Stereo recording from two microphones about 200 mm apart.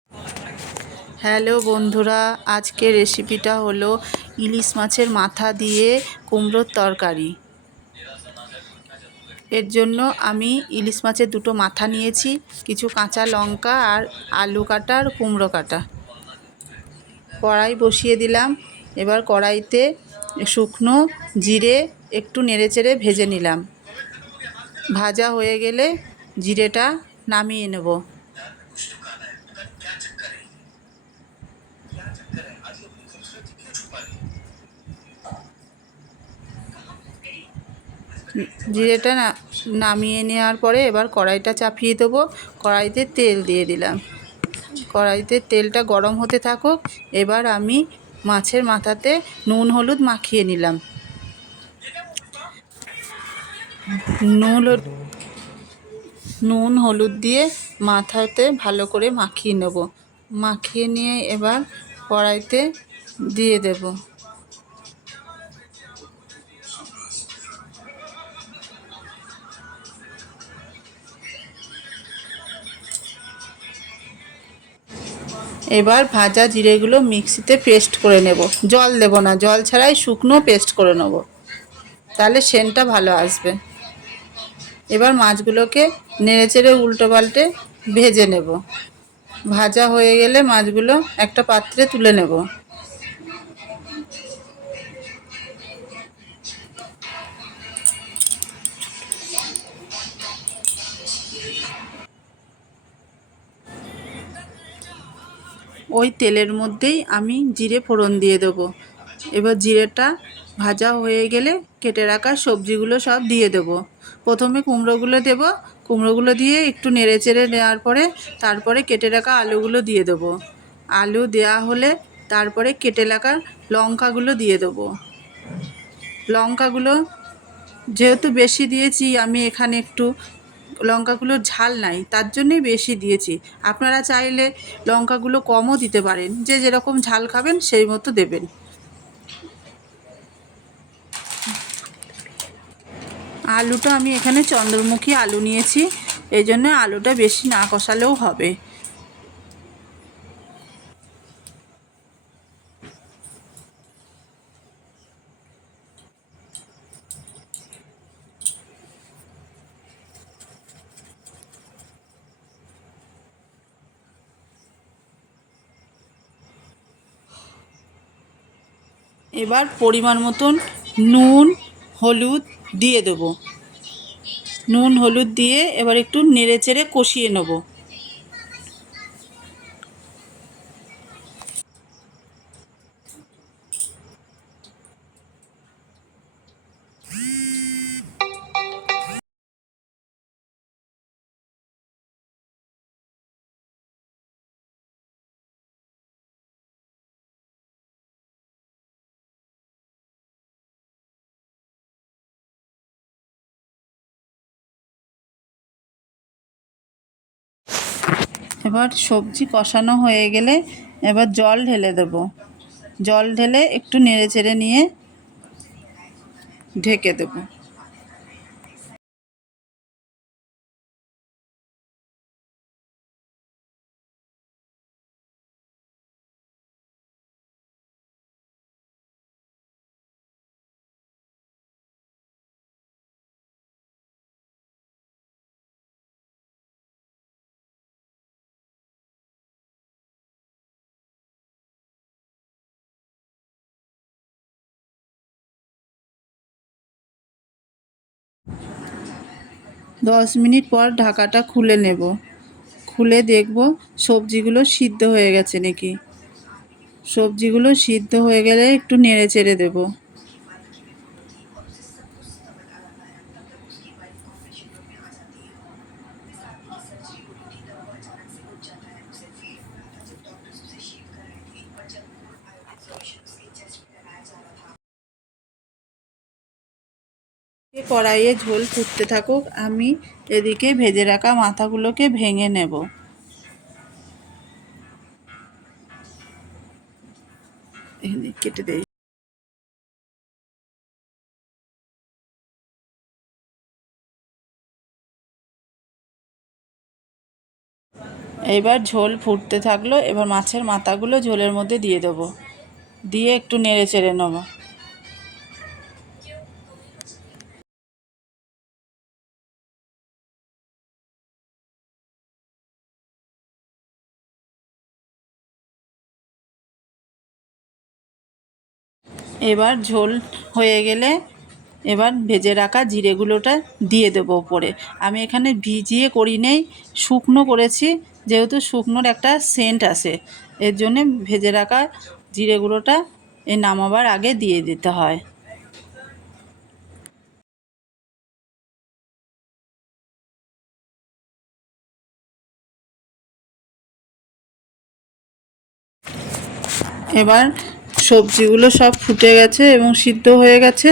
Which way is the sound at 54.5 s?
55° right (ahead or behind).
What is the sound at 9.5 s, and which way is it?
Speech, 55° right (ahead or behind).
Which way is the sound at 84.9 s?
40° right (ahead or behind).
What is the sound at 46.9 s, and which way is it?
Speech, 50° right (ahead or behind).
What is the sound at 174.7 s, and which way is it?
Speech, 35° right (ahead or behind).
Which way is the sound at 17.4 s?
40° right (ahead or behind).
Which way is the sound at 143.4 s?
55° right (ahead or behind).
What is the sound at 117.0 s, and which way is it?
Speech, 45° right (ahead or behind).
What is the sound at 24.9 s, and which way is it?
Speech, 50° right (ahead or behind).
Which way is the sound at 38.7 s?
45° right (ahead or behind).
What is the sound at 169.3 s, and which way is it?
Speech, 35° right (ahead or behind).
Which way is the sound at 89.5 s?
45° right (ahead or behind).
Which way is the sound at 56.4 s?
40° right (ahead or behind).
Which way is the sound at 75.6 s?
40° right (ahead or behind).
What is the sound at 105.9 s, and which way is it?
Speech, 45° right (ahead or behind).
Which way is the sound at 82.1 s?
45° right (ahead or behind).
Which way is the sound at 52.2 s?
50° right (ahead or behind).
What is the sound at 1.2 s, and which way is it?
Speech, 60° right (ahead or behind).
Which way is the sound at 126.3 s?
50° right (ahead or behind).